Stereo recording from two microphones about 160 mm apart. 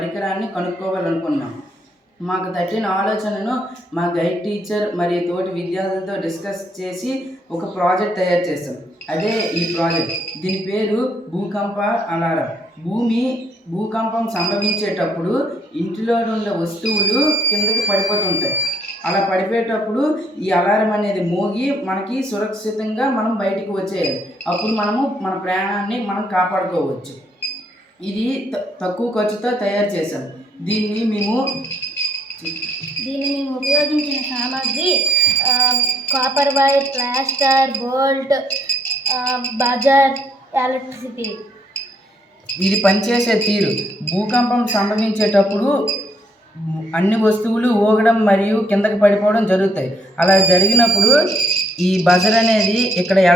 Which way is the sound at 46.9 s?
10° left (ahead or behind).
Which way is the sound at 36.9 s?
20° right (ahead or behind).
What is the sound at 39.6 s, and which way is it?
Child singing, 15° right (ahead or behind).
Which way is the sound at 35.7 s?
20° right (ahead or behind).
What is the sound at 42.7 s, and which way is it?
A man's voice, 5° left (ahead or behind).